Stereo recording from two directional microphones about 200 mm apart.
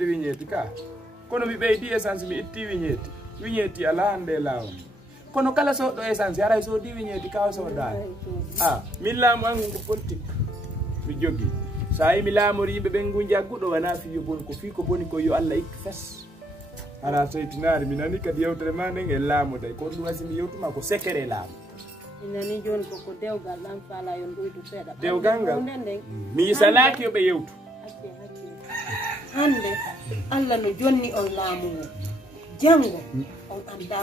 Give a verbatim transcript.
vigneti ka kono mi ɓeydi essence mi itti vigneti vigneti ala hande lawol kono kala soɗɗo essence aray soodi vigneti kawa soodani a min laamu an ko politique mi jogui sa yi mi laamori yimɓe ɓen ngu jagguɗo wona fiyo boni ko fi ko boni ko yo Allah ikki fes ara seytinare mi nani kadi yewtere ma nden e laamu day ko ɗum wasi mi yewtuma ko secret laamu inani joni koko dewgal ɗan faala yon ɗoytu seeɗa dewgal ngal mi yisanaki yoɓe yewtu hande Allah no jonni on laamu ngu janggo on anda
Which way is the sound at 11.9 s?
10° right (ahead or behind).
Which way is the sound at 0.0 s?
5° right (ahead or behind).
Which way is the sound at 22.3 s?
10° left (ahead or behind).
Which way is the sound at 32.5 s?
25° left (ahead or behind).